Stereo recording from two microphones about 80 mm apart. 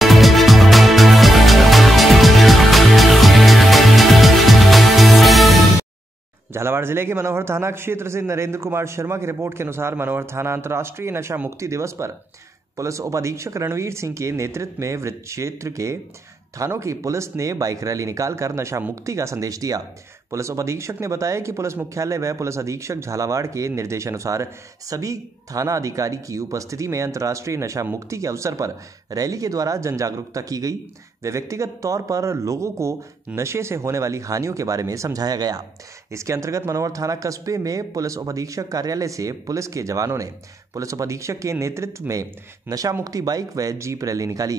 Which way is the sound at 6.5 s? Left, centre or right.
Right.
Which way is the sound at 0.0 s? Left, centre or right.
Centre.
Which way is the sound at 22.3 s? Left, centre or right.
Right.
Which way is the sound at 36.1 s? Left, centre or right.
Right.